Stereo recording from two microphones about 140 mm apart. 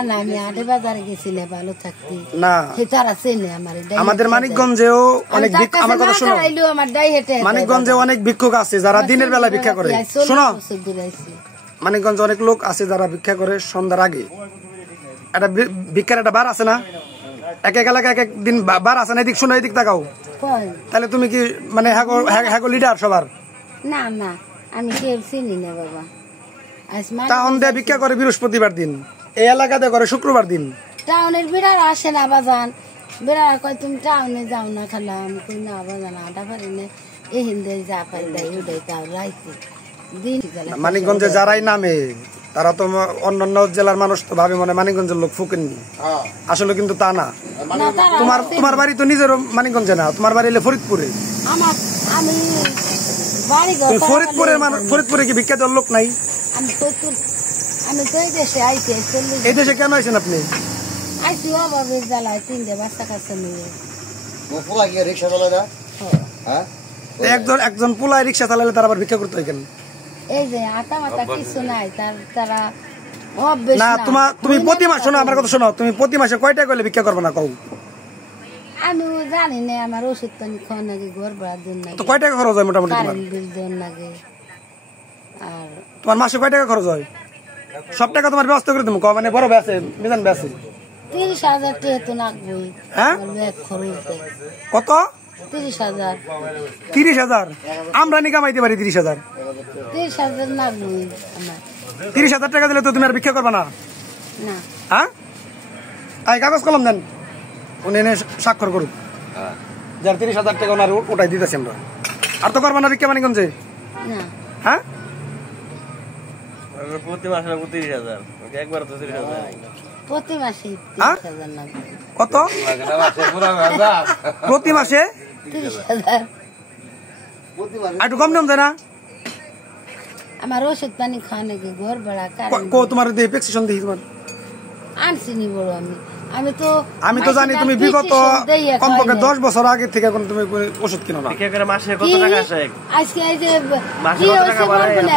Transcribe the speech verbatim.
আমি আড়ে বাজারে গেছিলে ভালো থাকতি না হেতার আছে না আমার আমাদের মানিকগঞ্জেও অনেক আমার কথা শুনো আমার ডাই হেটে মানিকগঞ্জে অনেক ভিক্ষুক আছে যারা দিনের বেলা ভিক্ষা করে শুনো মানিকগঞ্জে অনেক লোক আছে যারা ভিক্ষা করে সন্ধ্যার আগে একটা ভিক্ষার একটা বার আছে না এক এক এলাকায় এক এক দিন বার আছে না এদিক শুনো এদিক তাকাও তাহলে তুমি কি মানে হ্যাগো লিডার সবার না না আমি কেউ চিনি না বাবা টাউন দিয়ে ভিক্ষা করে বৃহস্পতিবার দিন এই এলাকাতে করে শুক্রবার দিন টাউনের বিড়ার আসে না বাজান বিড়ার কয় তুমি টাউনে যাও না খালাম কই না বাজান আটা পারি না এই হিন্দে যা পাই দেয় ওটাই তাও রাইছি দিন মানিকগঞ্জে যারাই নামে তারা তো অন্যান্য জেলার মানুষ তো ভাবে মনে মানিকগঞ্জের লোক ফুকেননি আসলে কিন্তু তা না তোমার তোমার বাড়ি তো নিজের মানিকগঞ্জে না তোমার বাড়ি হলে ফরিদপুরে আমার আমি ফরিদপুরের মানুষ ফরিদপুরে কি ভিক্ষা দেওয়ার লোক নাই আমি তো আমি তো এই দেশে আইছি এই দেশে কেন আইছেন আপনি আইছি অভাবের জ্বালায় তিনটে বাচ্চা কাছে নিয়ে পোলা কি রিক্সা চালায় না হ্যাঁ একজন একজন পোলায় রিক্সা চালালে তার আবার ভিক্ষা করতে হয় কেন এই যে আটা মাটা কিছু নাই তার তারা অভ্যাস না তোমার তুমি প্রতি মাসে শোনো আমার কথা শোনো তুমি প্রতি মাসে কয় টাকা করে ভিক্ষা করবে না কও আমি জানি না আমার ওষুধ পানি খাওয়া লাগে ঘর ভাড়া দেন না তো কয় টাকা খরচ হয় মোটামুটি তোমার বিল দেন লাগে আর তোমার মাসে কয় টাকা খরচ হয় সব টাকা তোমার ব্যবস্থা করে দেবো মানে বড় বেছে মিজান বেছে তিরিশ হাজার টাকা তো লাগবেই হ্যাঁ খরচ কত তিরিশ হাজার তিরিশ হাজার আমরা নি কামাইতে পারি তিরিশ হাজার তিরিশ হাজার লাগবেই আমার তিরিশ হাজার টাকা দিলে তো তুমি আর ভিক্ষা করবে না না হ্যাঁ এই কাগজ কলম দেন উনি এনে স্বাক্ষর করুক যার তিরিশ হাজার টাকা ওনার ওটাই দিতেছি আমরা আর তো করবো না ভিক্ষা মানিকগঞ্জে না হ্যাঁ প্রতি মাসে তিরিশ হাজার একবার তো তিরিশ হাজার প্রতি মাসে তিরিশ হাজার লাগবে কত প্রতি মাসে তিরিশ হাজার একটু কম দাম দেয় না আমার ওষুধ পানি খাওয়ানো কি ঘর ভাড়া কো তোমার দিয়ে প্রেসক্রিপশন দিই তোমার আনছি নি বড় আমি আমি তো আমি তো জানি তুমি বিগত কমপক্ষে দশ বছর আগে থেকে এখন তুমি ওষুধ কিনো না মাসে কত টাকা আসে আজকে এই যে মাসে কত টাকা বাড়ায়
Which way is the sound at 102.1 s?
20° left (ahead or behind).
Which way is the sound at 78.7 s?
20° left (ahead or behind).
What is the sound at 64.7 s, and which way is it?
Speech, 55° left (ahead or behind).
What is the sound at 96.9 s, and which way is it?
A man's voice, 20° left (ahead or behind).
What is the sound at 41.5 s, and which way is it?
Speech, 20° left (ahead or behind).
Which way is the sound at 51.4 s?
35° left (ahead or behind).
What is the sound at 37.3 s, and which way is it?
A man's voice, 30° left (ahead or behind).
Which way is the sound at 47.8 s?
30° left (ahead or behind).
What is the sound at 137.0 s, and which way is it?
A man's voice, 25° left (ahead or behind).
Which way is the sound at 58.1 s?
20° left (ahead or behind).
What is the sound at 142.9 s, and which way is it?
Speech, 35° left (ahead or behind).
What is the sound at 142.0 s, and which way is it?
Speech, 35° left (ahead or behind).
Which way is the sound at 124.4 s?
20° left (ahead or behind).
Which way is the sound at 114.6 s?
15° left (ahead or behind).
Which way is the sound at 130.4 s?
30° left (ahead or behind).